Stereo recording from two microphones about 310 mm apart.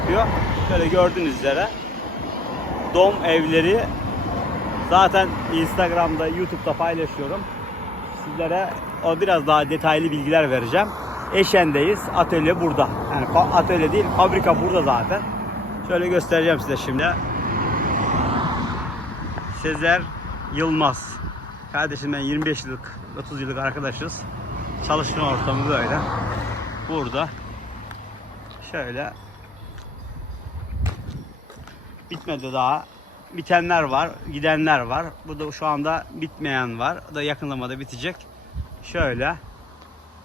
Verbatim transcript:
Şöyle gördüğünüz üzere dom evleri zaten Instagram'da, YouTube'da paylaşıyorum. Sizlere o biraz daha detaylı bilgiler vereceğim. Eşen'deyiz. Atölye burada. Yani atölye değil, fabrika burada zaten. Şöyle göstereceğim size şimdi. Sezer Yılmaz. Kardeşim ben yirmi beş yıllık, otuz yıllık arkadaşız. Çalışma ortamı böyle. Burada. Şöyle. Bitmedi daha. Bitenler var, gidenler var. Bu da şu anda bitmeyen var. O da yakın zamanda bitecek. Şöyle.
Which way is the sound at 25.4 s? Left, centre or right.
Centre.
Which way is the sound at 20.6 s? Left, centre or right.
Centre.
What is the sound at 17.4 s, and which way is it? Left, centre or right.
Vehicle, right.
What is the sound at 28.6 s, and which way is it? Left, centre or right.
Speech, centre.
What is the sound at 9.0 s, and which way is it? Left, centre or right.
Speech, centre.